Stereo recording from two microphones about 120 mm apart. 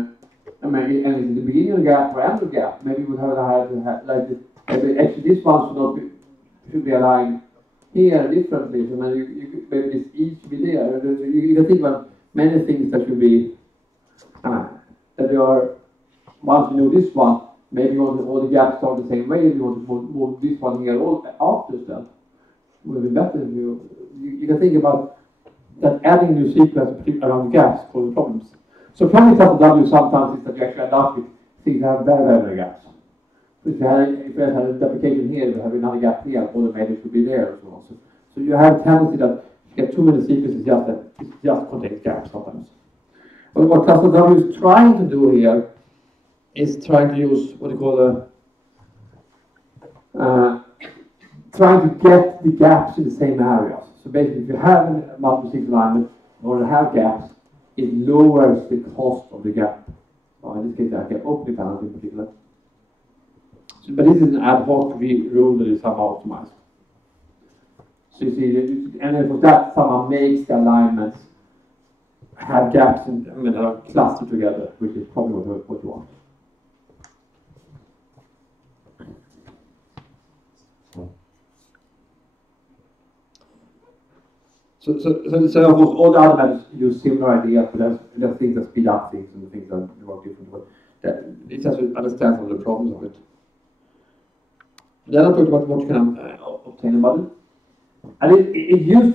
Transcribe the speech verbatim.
I mean, and in the beginning of the gap or end of the gap, maybe we would have had like the, maybe actually this one should not be should be aligned here differently. So maybe you, you, maybe this E should be there. You, you can think about many things that should be uh, that they are. Once you know this one, maybe you want all the gaps start the same way, and you want to move, move this one here all after that. It would be better if you, you you can think about that adding new sequence around the gaps causes problems. So problem with W sometimes is that you actually end up with things that have very, very, very gaps. So if you had, if you had a duplication here, you have another gap here, all the matrix would be there as well. So, so you have a tendency that you get too many sequences just that it just contains gaps sometimes. But what cluster W is trying to do here is trying to use what you call a uh, trying to get the gaps in the same areas. So basically, if you have a multiple sequence alignment or have gaps, it lowers the cost of the gap. Or in this case, I get opening penalty in particular. So, but this is an ad hoc rule that is somehow optimized. So you see, and then for that, someone makes the alignments have gaps in, I mean, that are clustered together, which is probably what, what you want. So, so, so, so of course, all the other methods use similar ideas, but there's, there's things that speed up things and things that work different. But that, it has to understand some of the problems of it. Then I talked about what you can uh, obtain about it. And it, it, it used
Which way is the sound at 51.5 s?
25° right (ahead or behind).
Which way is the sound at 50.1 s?
25° right (ahead or behind).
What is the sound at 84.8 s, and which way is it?
A man's voice, centre (ahead or behind).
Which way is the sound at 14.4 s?
30° right (ahead or behind).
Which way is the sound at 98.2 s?
25° right (ahead or behind).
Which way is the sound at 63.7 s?
10° right (ahead or behind).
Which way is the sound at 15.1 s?
30° right (ahead or behind).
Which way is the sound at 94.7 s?
5° left (ahead or behind).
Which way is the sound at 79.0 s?
15° right (ahead or behind).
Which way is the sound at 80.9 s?
10° left (ahead or behind).